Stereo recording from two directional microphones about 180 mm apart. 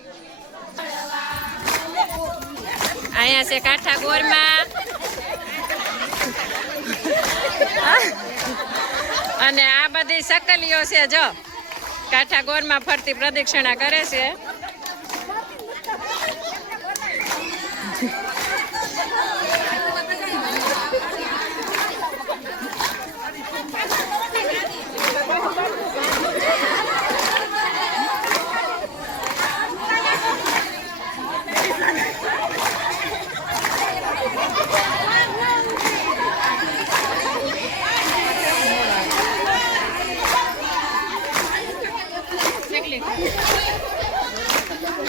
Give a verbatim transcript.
અહીંયા છે કાઠા ગોરમાં અને આ બધી સકલીઓ છે જો કાઠા ગોરમાં ફરતી પ્રદક્ષિણા કરે છે.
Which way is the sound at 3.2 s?
Centre (ahead or behind).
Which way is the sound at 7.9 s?
15° left (ahead or behind).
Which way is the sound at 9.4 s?
10° left (ahead or behind).